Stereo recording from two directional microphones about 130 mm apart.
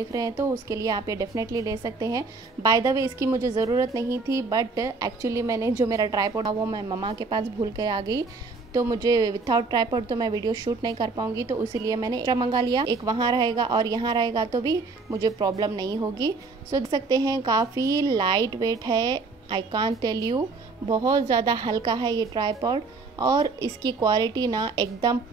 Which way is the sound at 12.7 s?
30° right (ahead or behind).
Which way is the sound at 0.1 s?
25° right (ahead or behind).